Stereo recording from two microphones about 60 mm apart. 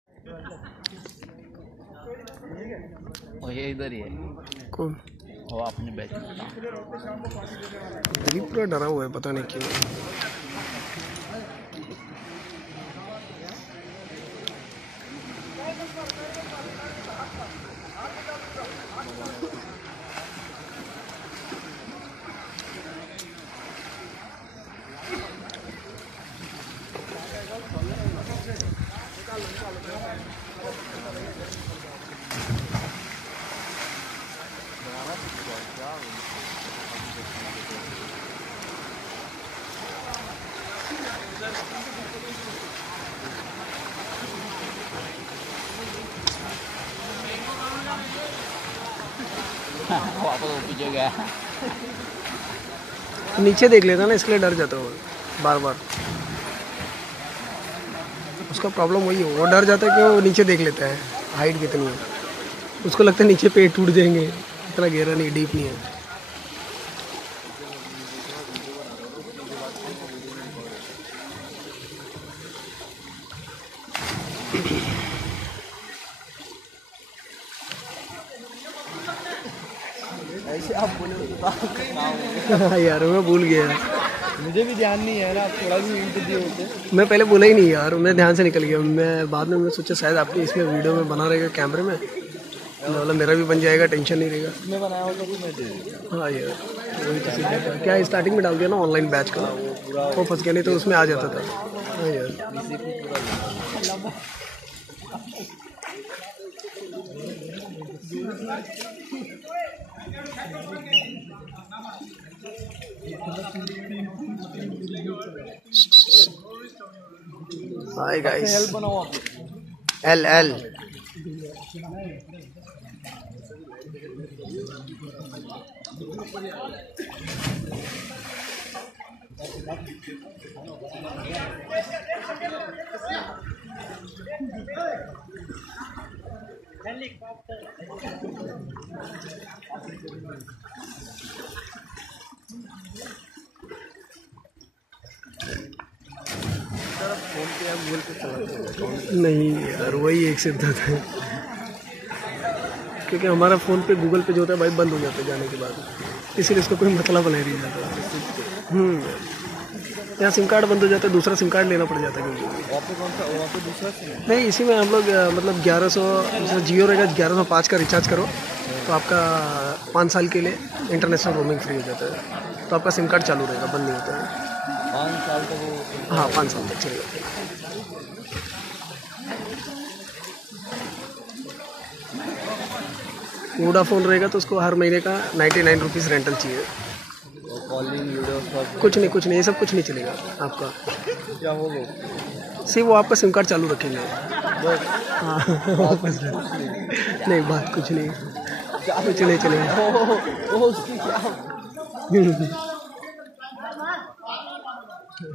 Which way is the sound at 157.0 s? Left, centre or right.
Centre.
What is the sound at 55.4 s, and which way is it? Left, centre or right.
Speech, centre.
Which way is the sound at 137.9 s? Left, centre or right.
Centre.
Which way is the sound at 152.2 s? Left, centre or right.
Centre.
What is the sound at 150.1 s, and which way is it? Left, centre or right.
A man's voice, centre.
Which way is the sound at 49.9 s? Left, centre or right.
Centre.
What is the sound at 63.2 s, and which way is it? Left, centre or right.
Speech, centre.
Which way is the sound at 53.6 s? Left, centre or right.
Centre.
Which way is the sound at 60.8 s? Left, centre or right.
Centre.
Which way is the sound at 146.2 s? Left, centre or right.
Centre.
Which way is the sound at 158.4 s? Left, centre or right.
Right.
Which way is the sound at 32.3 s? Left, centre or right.
Centre.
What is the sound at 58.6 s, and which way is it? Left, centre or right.
Speech, centre.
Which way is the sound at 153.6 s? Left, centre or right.
Centre.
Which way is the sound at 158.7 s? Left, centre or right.
Centre.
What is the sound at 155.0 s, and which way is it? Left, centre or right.
A man's voice, centre.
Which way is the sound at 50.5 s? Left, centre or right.
Centre.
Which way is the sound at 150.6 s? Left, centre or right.
Centre.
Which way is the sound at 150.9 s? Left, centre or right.
Centre.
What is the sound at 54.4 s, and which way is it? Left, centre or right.
Speech, centre.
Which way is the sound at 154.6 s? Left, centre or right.
Centre.